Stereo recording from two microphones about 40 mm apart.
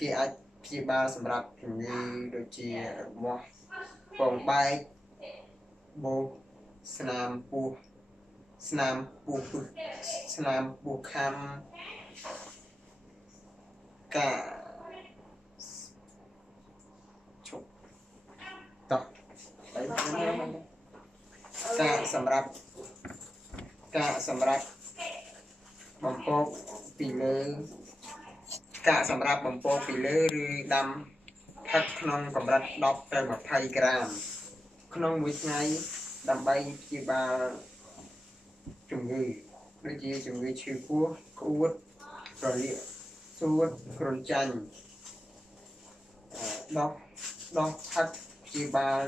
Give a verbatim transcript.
គេអាចព្យាបាលសម្រាប់ជំងឺដូចជាមាស់ពងបែកបោកស្នាមពោះស្នាមពោះស្នាមពោះខំកាជប់តោះហើយការសម្រាប់ការសម្រាប់បំពងពីលើការសម្រាប់បំពងពីលើឬដាំផឹកក្នុងកម្រិតដប់ទៅម្ភៃក្រាមក្នុងមួយថ្ងៃដើម្បីព្យាបាលជំងឺដូចជាជំងឺឈឺពោះក្អួតក្រលាកសួតគ្រុនចាញ់ដោះដោះផឹកព្យាបាល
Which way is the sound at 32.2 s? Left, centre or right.
Centre.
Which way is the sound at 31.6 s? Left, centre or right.
Right.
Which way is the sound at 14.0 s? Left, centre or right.
Centre.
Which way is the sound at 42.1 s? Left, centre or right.
Centre.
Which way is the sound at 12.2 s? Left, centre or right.
Centre.